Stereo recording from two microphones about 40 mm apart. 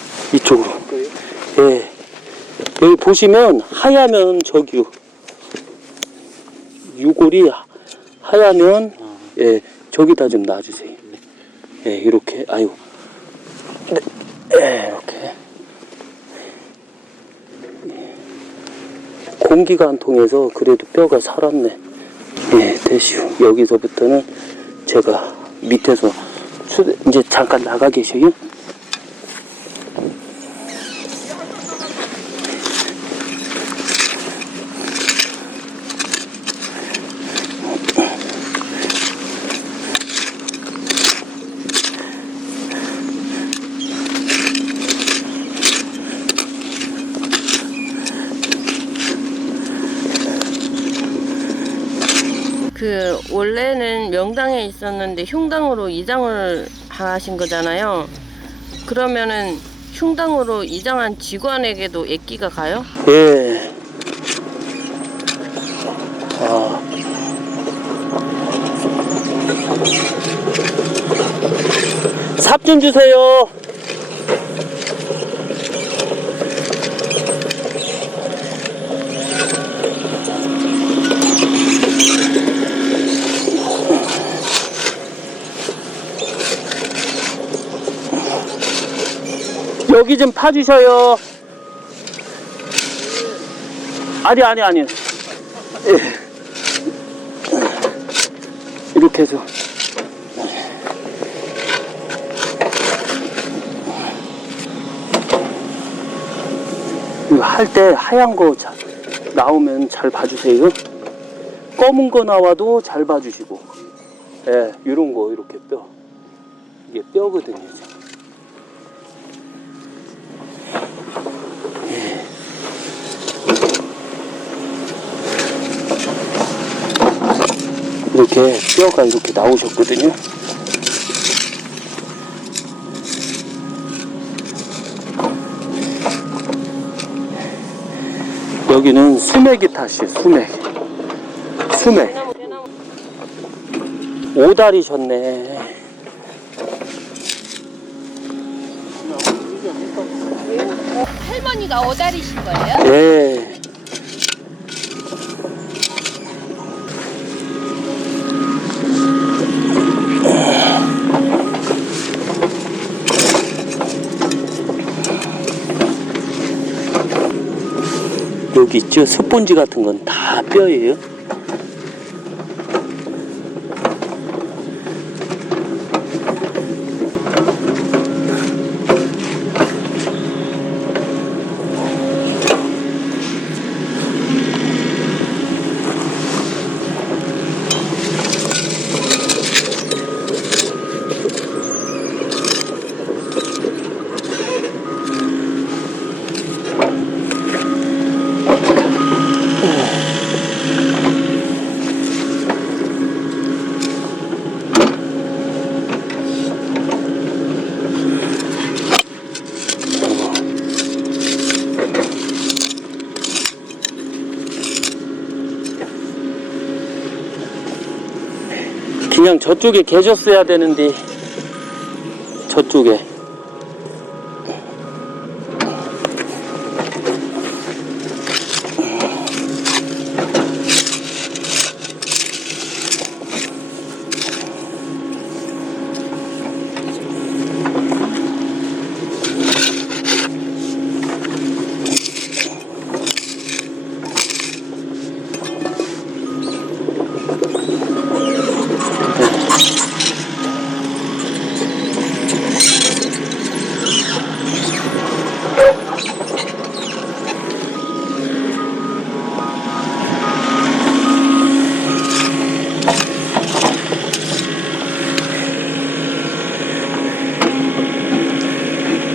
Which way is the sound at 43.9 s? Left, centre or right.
Centre.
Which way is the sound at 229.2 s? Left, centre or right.
Centre.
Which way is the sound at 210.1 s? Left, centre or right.
Right.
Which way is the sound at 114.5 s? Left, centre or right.
Right.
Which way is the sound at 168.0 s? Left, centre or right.
Right.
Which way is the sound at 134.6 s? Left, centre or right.
Centre.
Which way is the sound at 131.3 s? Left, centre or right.
Centre.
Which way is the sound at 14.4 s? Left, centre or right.
Right.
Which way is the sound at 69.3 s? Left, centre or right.
Right.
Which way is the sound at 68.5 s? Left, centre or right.
Right.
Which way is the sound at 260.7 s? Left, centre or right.
Centre.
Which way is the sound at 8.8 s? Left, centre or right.
Right.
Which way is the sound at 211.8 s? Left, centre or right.
Centre.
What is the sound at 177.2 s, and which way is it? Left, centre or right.
Sewing machine, right.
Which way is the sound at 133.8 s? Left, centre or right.
Right.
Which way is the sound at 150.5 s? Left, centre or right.
Right.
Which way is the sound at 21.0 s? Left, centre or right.
Right.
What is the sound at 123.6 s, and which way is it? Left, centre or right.
Vehicle, centre.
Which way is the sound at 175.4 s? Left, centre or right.
Right.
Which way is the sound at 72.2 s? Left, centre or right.
Right.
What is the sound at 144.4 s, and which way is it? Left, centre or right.
Speech, right.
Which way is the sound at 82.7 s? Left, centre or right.
Centre.